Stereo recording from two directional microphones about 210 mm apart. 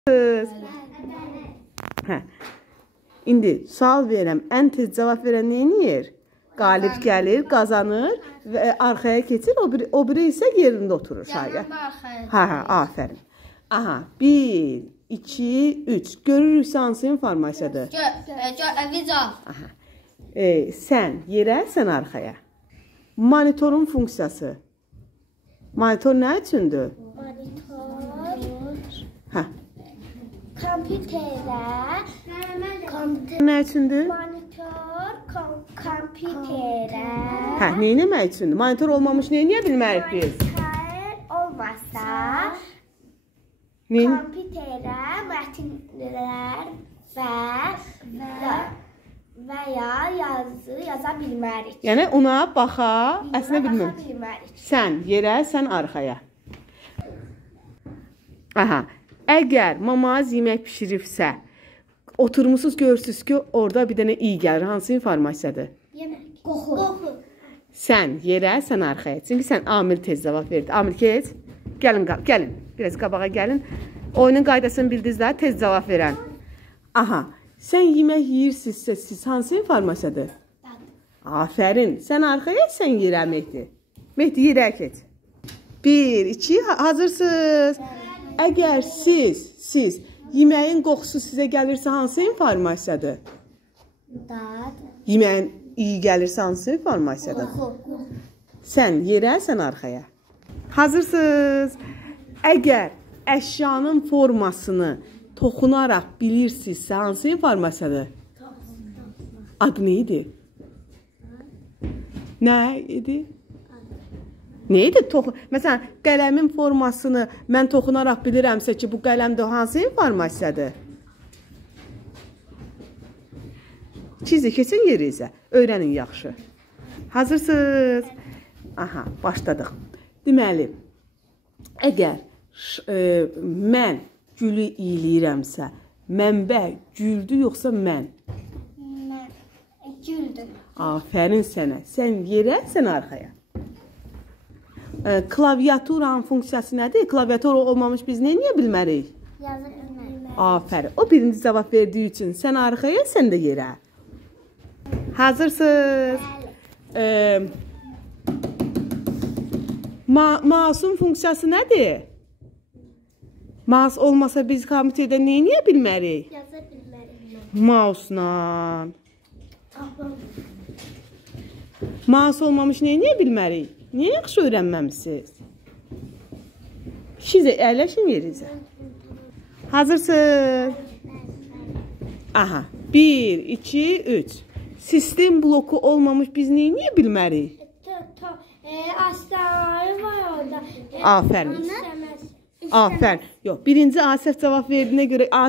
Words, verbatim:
Hə. İndi sual verirəm. Ən tez cavab verən nə edir? Qalib gəlir, qazanır və arxaya keçir. O biri, o biri isə yerində oturur şagird. Hə, hə, afərin. Aha, bir, iki, üç. Görürüksə hansı informasiyadır? Vizual. Aha. E, sən yerə, sən arxaya. Monitorun funksiyası. Monitor nə üçündür? Monitor. Hə. Kompüterdə. Nə üçündür? Monitor, kompüterdə. Hə, nə eləmək üçündür? Monitor olmamış nə eləyə bilmərik biz? Monitor olmasa, kompüterdə mətinlər və və ya yazı yaza bilmərik. Yəni ona baxa, əslində bilmərik. Sən yerə, sən arxaya. Aha. Əgər mamanız yemək pişiribsə, oturmuşsunuz görürsünüz ki, orada bir dənə iyi gəlir. Hansı informasiyadır? Yemək. Qoxu. Sən yerə, sən arxaya. Çünki sən Amil tez cavab verdi. Amil keç. Gəlin, gəlin. Biraz qabağa gəlin. Oyunun qaydasını bildinizlər, tez cavab verən. Aha. Sən yemək yeyirsinizsə, siz hansı informasiyadır? Afərin. Sən arxaya, sən yerə Mehdi. Mehdi yerə keç. Bir, iki, hazırsınız. Əgər siz, siz yeməyin qoxusu sizə gəlirsə, hansı informasiyadır? Dad. Yeməyin iyi gəlirsə, hansı informasiyadır? Qoxu. Sən yerə, sən arxaya. Hazırsınız. Əgər əşyanın formasını toxunaraq bilirsinizsə, hansı informasiyadır? Adı nə idi? Nə idi? Nə idi? Məsələn, qələmin formasını mən toxunaraq bilirəmsə ki, bu qələmdə hansı informasiyadır? Çizə keçin yerinizə. Öyrənin yaxşı. Hazırsınız? Aha, başladıq. Deməli, əgər e, mən gülü iyiləyirəmsə, mənbə güldü yoxsa mən? Mən. Güldü. Afərin sənə. Sən yerə, sən arxaya. Klaviaturanın funksiyası nədir? Klaviatura olmamış biz nə eləyə bilmərik? Yazı bilmərik. Afərin. O birinci cavab verdiyi üçün sən arxaya, sən də yerə. Hazırsınız? Ee, ma Mouse'un funksiyası nədir? Mouse olmasa biz kompüterdə nə eləyə bilmərik? Yazı bilmərik. Mouse-la. Mouse olmamış nə eləyə bilmərik? Niyə yaxşı öyrənməmişsiniz? Siz əyləşin yerinizə. Hazırsınız? Aha. Bir, iki, üç. Sistem bloku olmamış biz nəyə bilmərik? Astarları var orada. Afərin. Afərin. Yox, birinci A səhv cavab verdiyinə görə A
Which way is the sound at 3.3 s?
15° left (ahead or behind).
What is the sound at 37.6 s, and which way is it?
A woman's voice, 15° left (ahead or behind).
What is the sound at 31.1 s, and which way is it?
A woman's voice, 20° left (ahead or behind).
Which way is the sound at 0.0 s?
15° left (ahead or behind).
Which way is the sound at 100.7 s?
5° right (ahead or behind).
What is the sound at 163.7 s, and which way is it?
A woman's voice, 30° left (ahead or behind).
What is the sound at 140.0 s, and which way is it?
A woman's voice, 25° left (ahead or behind).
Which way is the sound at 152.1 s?
20° left (ahead or behind).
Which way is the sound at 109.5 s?
25° left (ahead or behind).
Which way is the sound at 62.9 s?
80° left.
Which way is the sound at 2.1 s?
Centre (ahead or behind).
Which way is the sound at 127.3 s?
Centre (ahead or behind).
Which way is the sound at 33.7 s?
15° left (ahead or behind).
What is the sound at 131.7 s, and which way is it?
Speech, 20° left (ahead or behind).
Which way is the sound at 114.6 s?
20° left (ahead or behind).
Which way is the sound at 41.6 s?
15° left (ahead or behind).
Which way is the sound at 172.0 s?
35° left (ahead or behind).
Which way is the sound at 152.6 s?
90° left.